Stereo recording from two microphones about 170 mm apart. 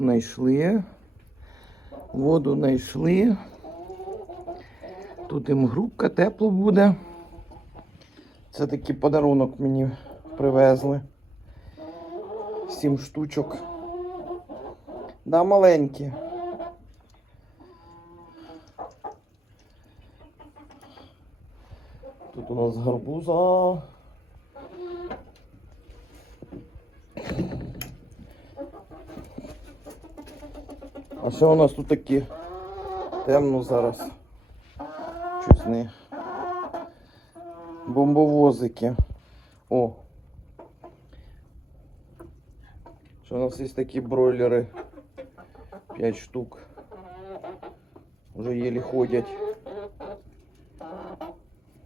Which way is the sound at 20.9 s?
Centre (ahead or behind).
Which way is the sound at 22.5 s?
25° left (ahead or behind).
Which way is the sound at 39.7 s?
Centre (ahead or behind).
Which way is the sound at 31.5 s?
10° left (ahead or behind).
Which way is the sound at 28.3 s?
30° left (ahead or behind).